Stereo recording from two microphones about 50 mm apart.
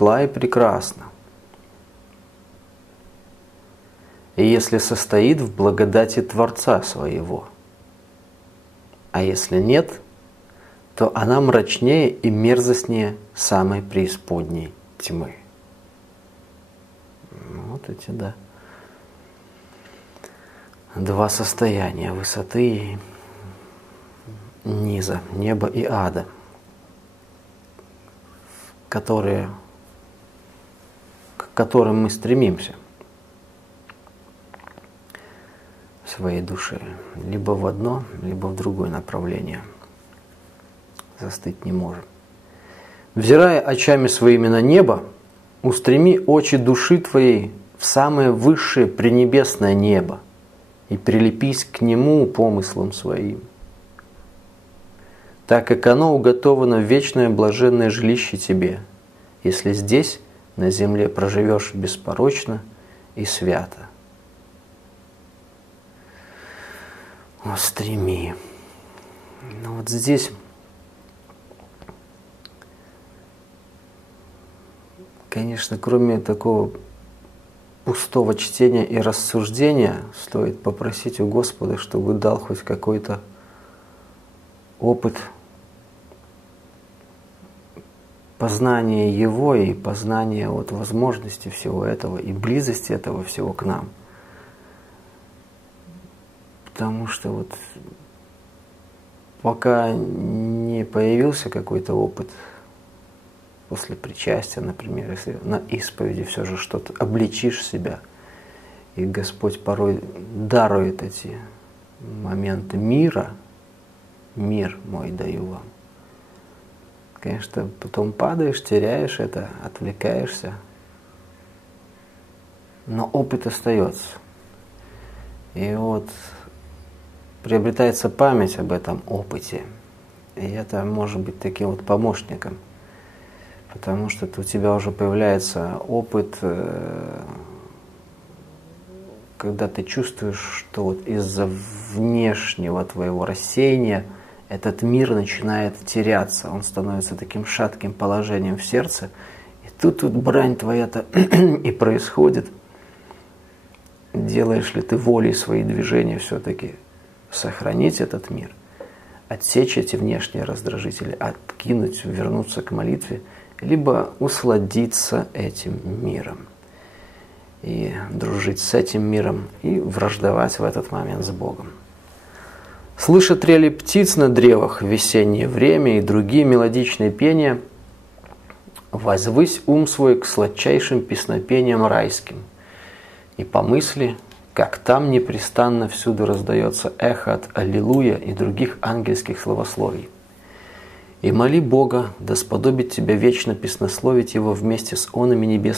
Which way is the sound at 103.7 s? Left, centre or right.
Right.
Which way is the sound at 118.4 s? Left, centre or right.
Right.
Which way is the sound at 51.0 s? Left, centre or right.
Centre.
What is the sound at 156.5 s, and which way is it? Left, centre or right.
Speech, centre.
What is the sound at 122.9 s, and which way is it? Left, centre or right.
Speech, right.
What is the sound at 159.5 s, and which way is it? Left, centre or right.
Speech, right.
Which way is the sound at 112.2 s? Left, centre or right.
Right.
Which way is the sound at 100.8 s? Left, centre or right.
Centre.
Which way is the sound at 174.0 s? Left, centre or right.
Centre.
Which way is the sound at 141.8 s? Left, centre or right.
Centre.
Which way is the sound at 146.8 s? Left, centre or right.
Centre.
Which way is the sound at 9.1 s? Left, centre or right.
Right.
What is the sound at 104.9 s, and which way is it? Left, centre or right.
Speech, centre.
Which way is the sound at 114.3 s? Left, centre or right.
Right.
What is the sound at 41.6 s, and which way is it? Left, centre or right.
Speech, centre.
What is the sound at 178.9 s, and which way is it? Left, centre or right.
Speech, centre.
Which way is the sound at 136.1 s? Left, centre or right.
Right.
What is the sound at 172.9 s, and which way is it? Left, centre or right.
Speech, centre.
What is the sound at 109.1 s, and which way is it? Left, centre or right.
Speech, right.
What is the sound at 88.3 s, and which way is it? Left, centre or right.
Speech, right.